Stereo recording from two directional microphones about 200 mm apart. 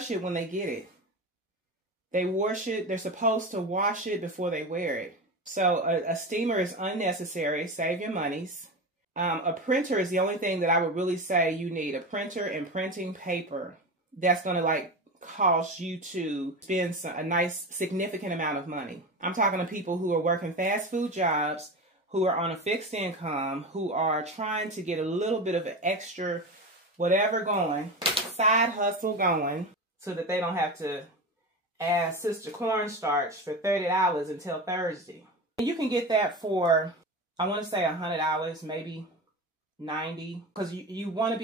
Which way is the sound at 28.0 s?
30° right (ahead or behind).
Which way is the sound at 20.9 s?
35° right (ahead or behind).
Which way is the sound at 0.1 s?
40° right (ahead or behind).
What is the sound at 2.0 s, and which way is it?
Speech, 40° right (ahead or behind).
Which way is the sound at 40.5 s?
20° right (ahead or behind).